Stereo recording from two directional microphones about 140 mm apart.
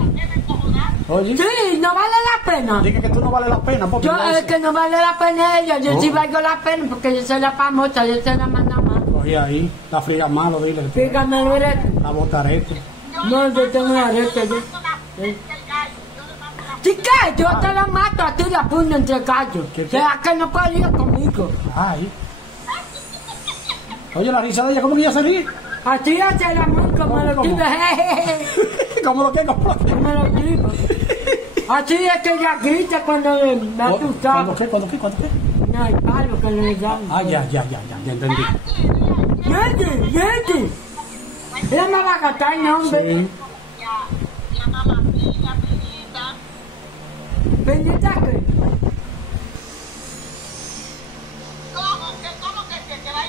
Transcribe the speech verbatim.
Oye. Sí, no vale la pena. Dije que tú no vales la pena. Yo, es que no vale la pena ella, yo oh. sí valgo la pena porque yo soy la famosa, yo soy la manda más. Oye, ahí, la fría malo, dile. Fíjame, mire. La botarete. No, yo tengo una arete, yo. ¿Sí? ¿Sí qué? Yo te la mato a ti la puño entre gallos. ¿Será que no podía conmigo? Ay. Oye, la risa de ella, ¿cómo que ella se ríe? Así hace la muy como lo digo. ¿Cómo lo que? Como lo digo. Así es que ella grita cuando le da tu sabes. ¿Cuándo qué? ¿Cuándo qué? ¿Cuándo qué? No hay palo que le dan. Ah, ya, ya, ya, ya, ya entendí. ¡Yeti! ¡Yeti! Ella me va a gastar el nombre. Sí. La mamá Peñita, Peñita. ¿Peñita qué?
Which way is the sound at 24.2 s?
40° left (ahead or behind).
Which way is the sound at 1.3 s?
10° left (ahead or behind).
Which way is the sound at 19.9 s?
Centre (ahead or behind).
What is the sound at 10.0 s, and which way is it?
Speech, 40° left (ahead or behind).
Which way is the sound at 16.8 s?
5° left (ahead or behind).